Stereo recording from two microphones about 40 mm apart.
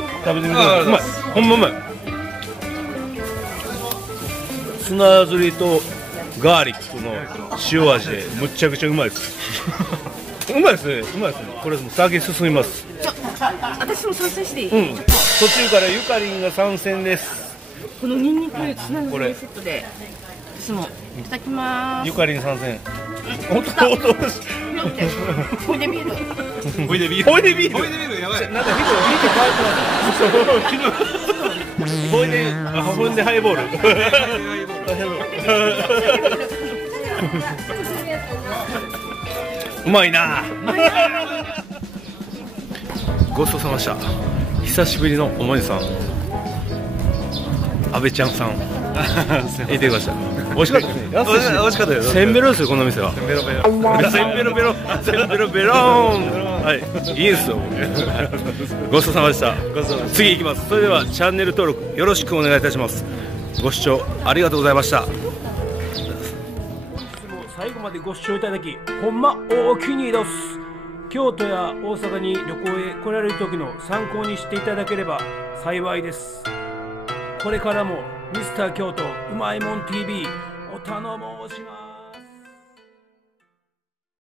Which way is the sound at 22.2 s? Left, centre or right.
Left.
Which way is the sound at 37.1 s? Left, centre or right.
Centre.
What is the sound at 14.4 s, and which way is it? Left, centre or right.
Speech, centre.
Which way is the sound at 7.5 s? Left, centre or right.
Centre.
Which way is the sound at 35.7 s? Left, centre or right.
Left.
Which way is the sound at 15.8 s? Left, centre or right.
Right.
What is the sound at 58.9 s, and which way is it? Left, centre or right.
Speech, centre.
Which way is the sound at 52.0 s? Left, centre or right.
Centre.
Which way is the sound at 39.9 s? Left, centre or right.
Centre.